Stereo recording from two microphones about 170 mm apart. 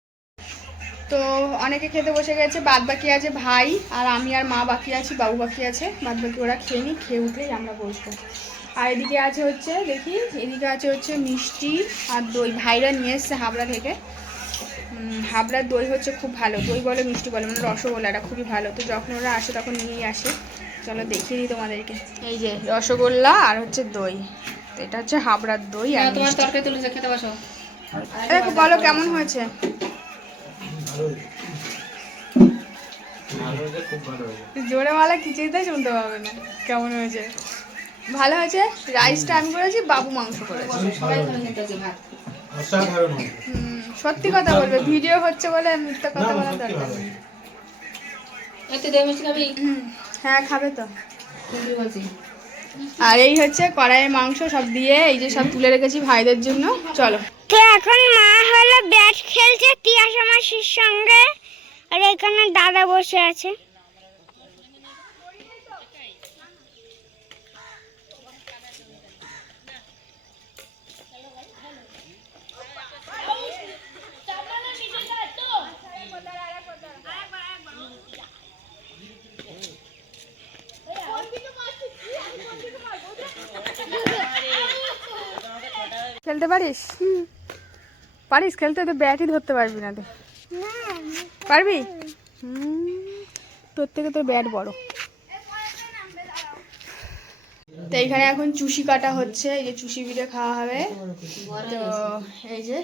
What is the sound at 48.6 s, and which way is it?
A woman's voice, 55° left (ahead or behind).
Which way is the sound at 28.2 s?
5° left (ahead or behind).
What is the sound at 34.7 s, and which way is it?
A woman's voice, centre (ahead or behind).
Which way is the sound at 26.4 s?
75° left (ahead or behind).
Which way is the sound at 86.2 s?
10° left (ahead or behind).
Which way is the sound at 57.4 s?
10° right (ahead or behind).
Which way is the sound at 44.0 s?
5° left (ahead or behind).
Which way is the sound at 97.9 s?
Centre (ahead or behind).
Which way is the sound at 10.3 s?
10° left (ahead or behind).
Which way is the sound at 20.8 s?
10° left (ahead or behind).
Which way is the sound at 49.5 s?
10° left (ahead or behind).